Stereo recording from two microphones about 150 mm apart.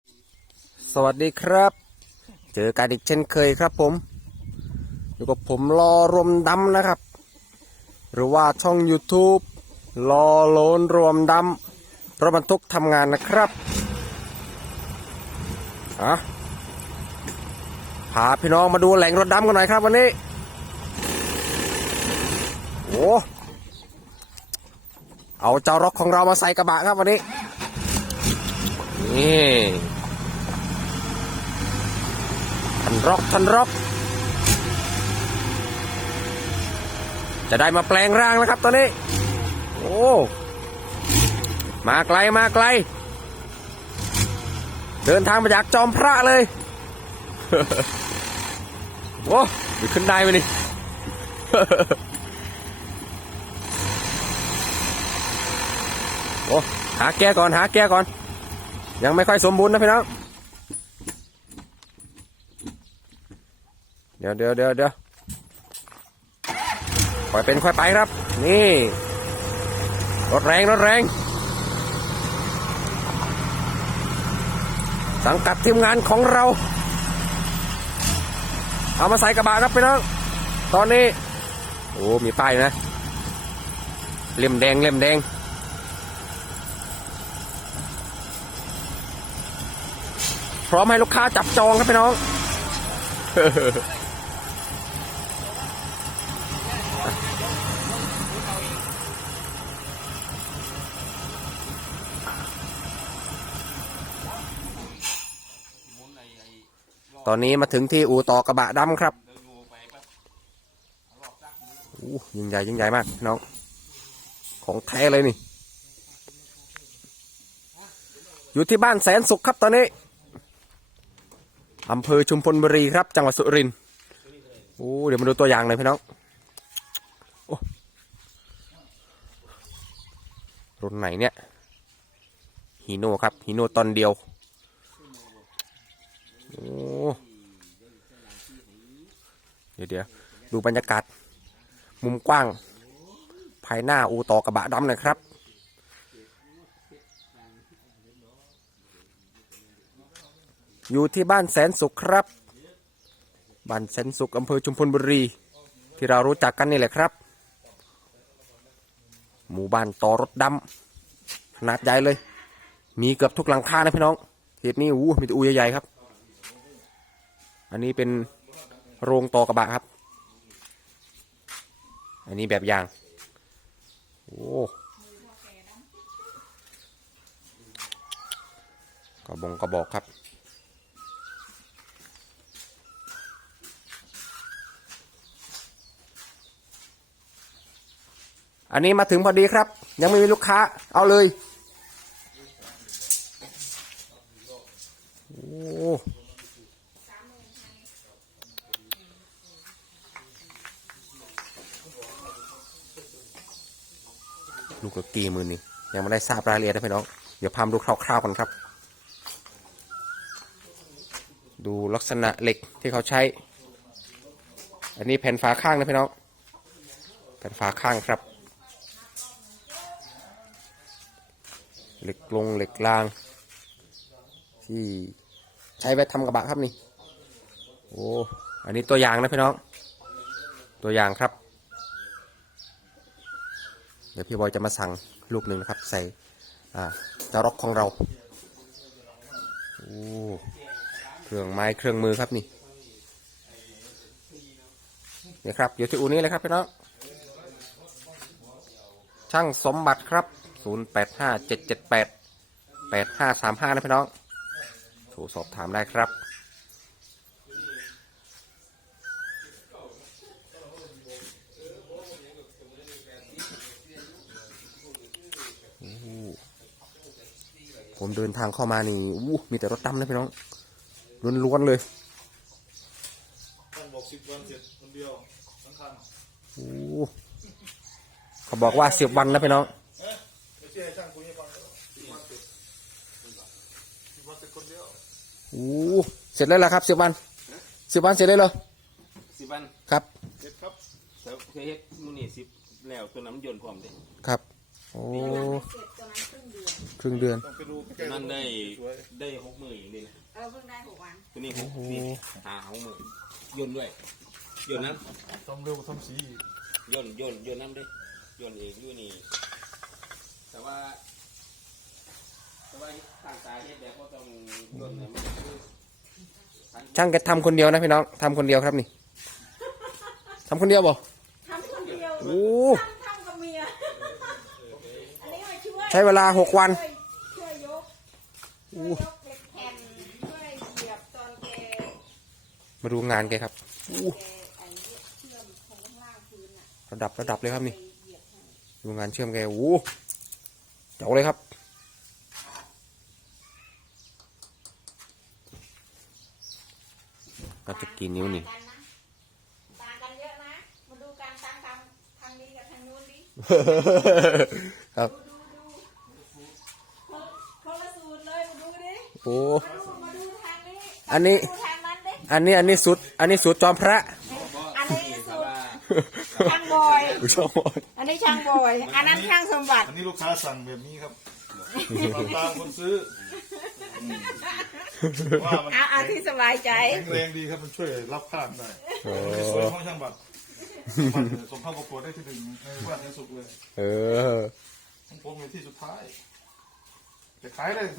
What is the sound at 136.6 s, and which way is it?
Music, 20° left (ahead or behind).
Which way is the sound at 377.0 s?
20° right (ahead or behind).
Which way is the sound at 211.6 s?
5° left (ahead or behind).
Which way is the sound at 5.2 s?
30° left (ahead or behind).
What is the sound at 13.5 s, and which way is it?
Vehicle, centre (ahead or behind).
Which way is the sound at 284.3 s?
20° right (ahead or behind).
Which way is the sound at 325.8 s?
15° left (ahead or behind).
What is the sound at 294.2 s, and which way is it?
Speech, 25° left (ahead or behind).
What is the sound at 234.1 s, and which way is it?
Speech, 25° left (ahead or behind).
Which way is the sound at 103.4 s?
15° right (ahead or behind).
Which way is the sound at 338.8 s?
15° left (ahead or behind).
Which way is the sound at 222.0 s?
20° left (ahead or behind).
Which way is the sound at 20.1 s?
Centre (ahead or behind).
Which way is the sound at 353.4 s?
20° right (ahead or behind).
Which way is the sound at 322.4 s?
20° left (ahead or behind).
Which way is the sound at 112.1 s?
15° left (ahead or behind).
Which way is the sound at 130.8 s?
10° left (ahead or behind).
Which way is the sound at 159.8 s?
10° left (ahead or behind).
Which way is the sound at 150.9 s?
15° left (ahead or behind).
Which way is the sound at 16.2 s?
Centre (ahead or behind).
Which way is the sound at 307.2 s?
80° right.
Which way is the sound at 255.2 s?
10° left (ahead or behind).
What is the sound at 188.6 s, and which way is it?
Speech, 10° left (ahead or behind).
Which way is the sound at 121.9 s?
15° left (ahead or behind).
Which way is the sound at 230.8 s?
10° left (ahead or behind).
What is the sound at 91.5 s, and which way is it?
Speech, 15° left (ahead or behind).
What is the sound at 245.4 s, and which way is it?
Speech, 20° left (ahead or behind).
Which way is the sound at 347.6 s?
15° left (ahead or behind).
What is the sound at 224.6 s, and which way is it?
Speech, 20° left (ahead or behind).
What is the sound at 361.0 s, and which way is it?
Speech, 20° left (ahead or behind).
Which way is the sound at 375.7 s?
90° left.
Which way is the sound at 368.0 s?
65° left (ahead or behind).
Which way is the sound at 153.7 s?
15° left (ahead or behind).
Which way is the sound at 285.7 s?
25° left (ahead or behind).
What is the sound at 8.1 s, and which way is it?
Speech, 20° left (ahead or behind).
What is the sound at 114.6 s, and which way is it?
Speech, 15° left (ahead or behind).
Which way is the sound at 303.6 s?
35° right (ahead or behind).